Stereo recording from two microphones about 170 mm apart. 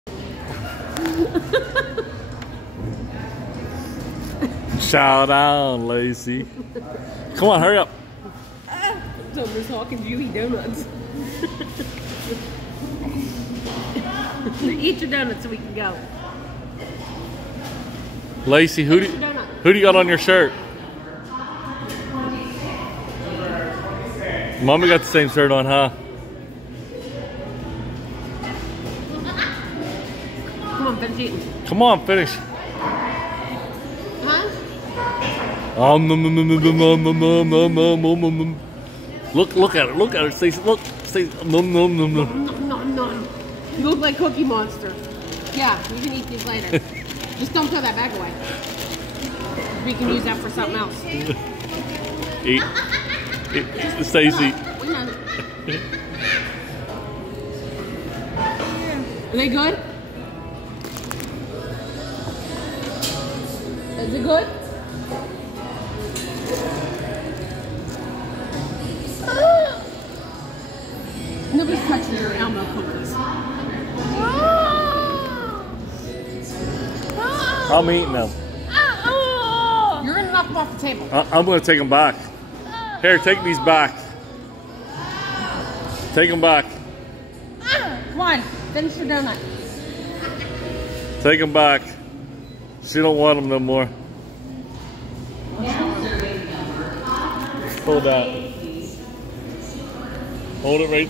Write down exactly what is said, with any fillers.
Shout out, Lacey. Come on, hurry up. So Miss Hawkins, you eat donuts. Eat your donuts so we can go. Lacey, who do you, who do you got on your shirt? Mommy got the same shirt on, huh? Come on, finish eating. Come on, finish. Huh? Um, um, um, um, um, um, um, um, um, um, um. Look, look at her, look at her, Stacey, look, Stacey, nom, nom, nom, nom. Nom, nom, nom. You look like Cookie Monster. Yeah, you can eat these later. Just don't throw that bag away. We can use that for something else. Eat. Eat. Stacey. Are they good? Is it good? Nobody's touching your Elmo cookies. I'm eating them. You're gonna knock them off the table. I I'm gonna take them back. Here, take these back. Take them back. Come on, finish your donut. Take them back. She don't want them no more. Hold that. Hold it right.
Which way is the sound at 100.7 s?
50° left (ahead or behind).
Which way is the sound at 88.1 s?
15° left (ahead or behind).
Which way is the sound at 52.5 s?
80° left.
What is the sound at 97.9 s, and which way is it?
A man's voice, 30° left (ahead or behind).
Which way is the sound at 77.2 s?
Centre (ahead or behind).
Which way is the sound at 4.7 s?
15° left (ahead or behind).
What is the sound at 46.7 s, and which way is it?
Speech, centre (ahead or behind).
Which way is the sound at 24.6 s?
5° left (ahead or behind).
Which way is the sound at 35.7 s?
5° left (ahead or behind).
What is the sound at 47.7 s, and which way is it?
Speech, 25° left (ahead or behind).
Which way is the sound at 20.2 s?
5° left (ahead or behind).